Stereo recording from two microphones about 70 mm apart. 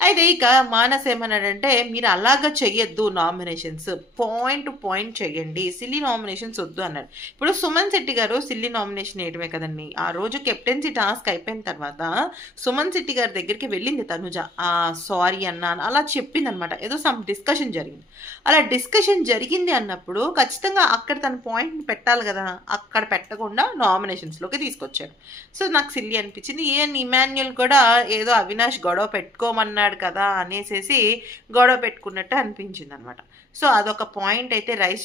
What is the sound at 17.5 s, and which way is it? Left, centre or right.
A woman's voice, right.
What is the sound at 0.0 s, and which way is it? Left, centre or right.
A woman's voice, right.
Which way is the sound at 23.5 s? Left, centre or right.
Right.